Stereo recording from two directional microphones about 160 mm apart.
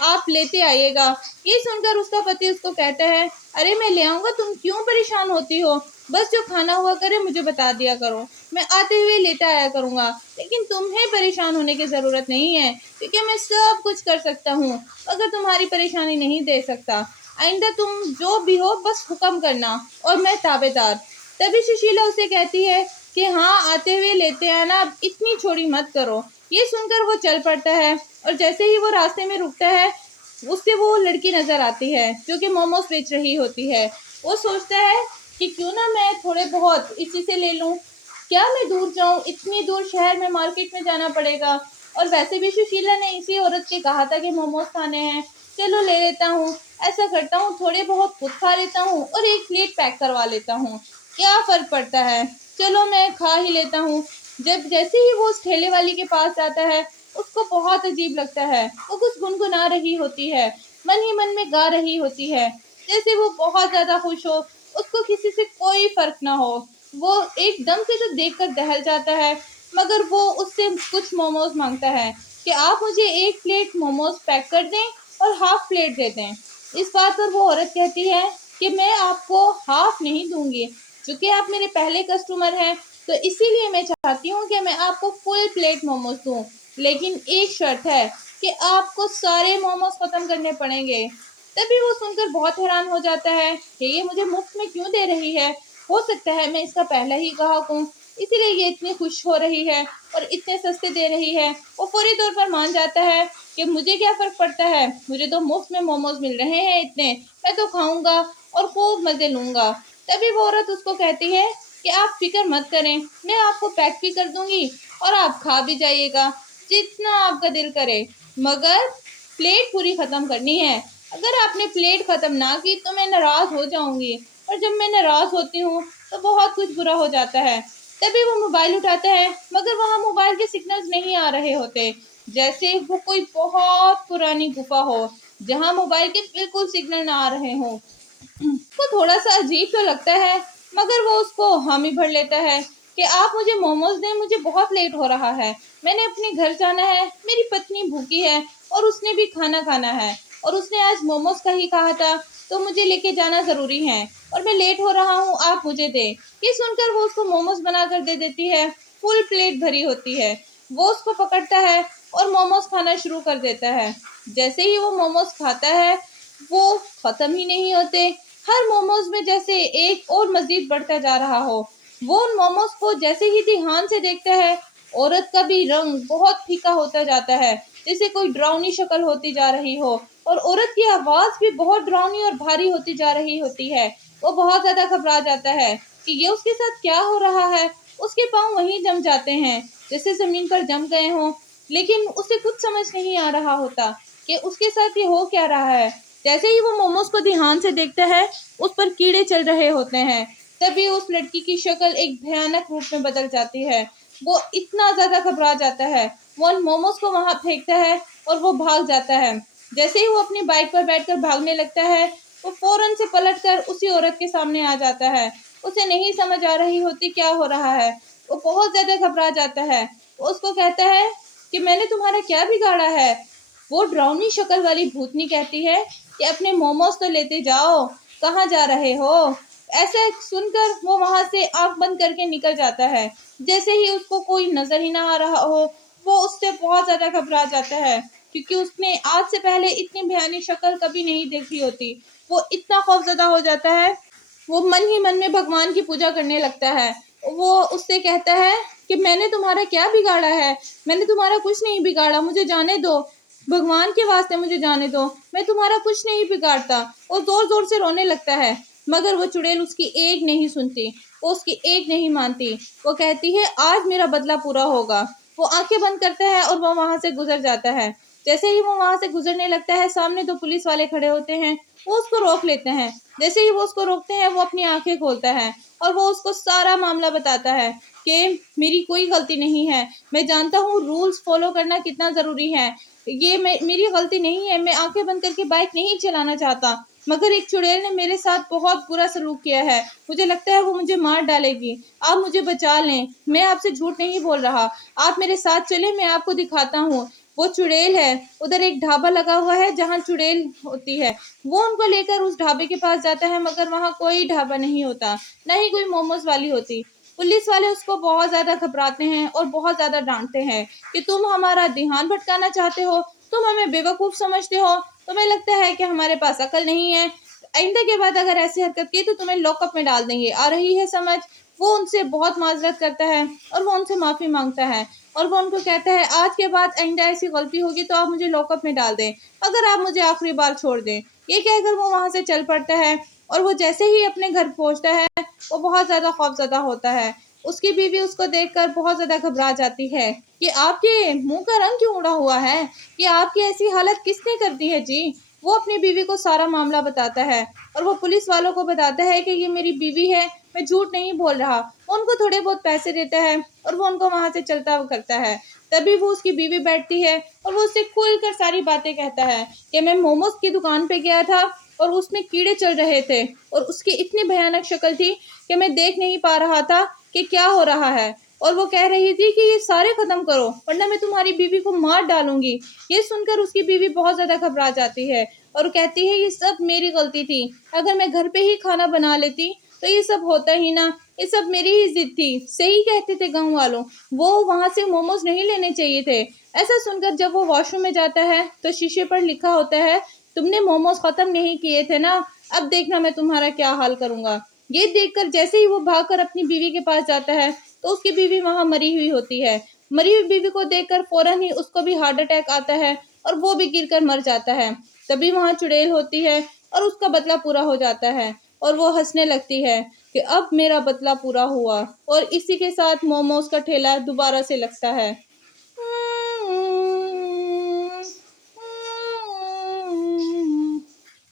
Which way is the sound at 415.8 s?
20° left (ahead or behind).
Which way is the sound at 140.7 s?
25° left (ahead or behind).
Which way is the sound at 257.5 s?
20° left (ahead or behind).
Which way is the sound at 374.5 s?
25° left (ahead or behind).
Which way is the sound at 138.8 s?
30° left (ahead or behind).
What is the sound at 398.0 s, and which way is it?
A woman's voice, 20° left (ahead or behind).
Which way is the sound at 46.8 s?
25° left (ahead or behind).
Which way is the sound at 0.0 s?
20° left (ahead or behind).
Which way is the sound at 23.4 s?
20° left (ahead or behind).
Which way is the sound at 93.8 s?
30° left (ahead or behind).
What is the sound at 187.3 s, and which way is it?
A woman's voice, 30° left (ahead or behind).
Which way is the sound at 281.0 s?
20° left (ahead or behind).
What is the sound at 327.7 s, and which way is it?
A woman's voice, 20° left (ahead or behind).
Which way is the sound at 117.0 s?
25° left (ahead or behind).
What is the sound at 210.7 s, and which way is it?
A woman's voice, 30° left (ahead or behind).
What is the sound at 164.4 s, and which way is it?
A woman's voice, 30° left (ahead or behind).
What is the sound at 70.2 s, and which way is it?
Speech, 25° left (ahead or behind).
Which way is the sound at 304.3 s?
25° left (ahead or behind).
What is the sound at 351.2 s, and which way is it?
A woman's voice, 25° left (ahead or behind).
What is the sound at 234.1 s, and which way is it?
Speech, 25° left (ahead or behind).